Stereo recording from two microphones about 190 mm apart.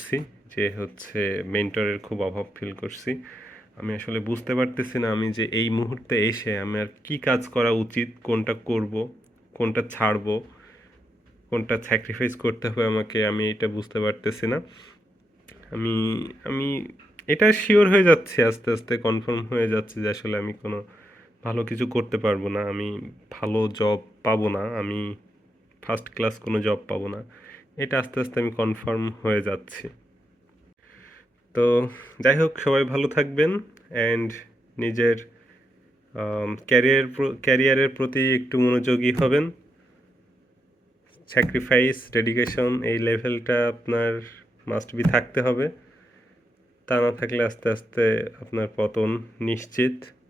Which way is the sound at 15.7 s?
10° left (ahead or behind).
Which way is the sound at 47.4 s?
10° left (ahead or behind).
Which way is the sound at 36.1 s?
5° left (ahead or behind).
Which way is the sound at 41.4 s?
10° left (ahead or behind).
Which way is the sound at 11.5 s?
10° left (ahead or behind).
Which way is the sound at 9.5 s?
10° left (ahead or behind).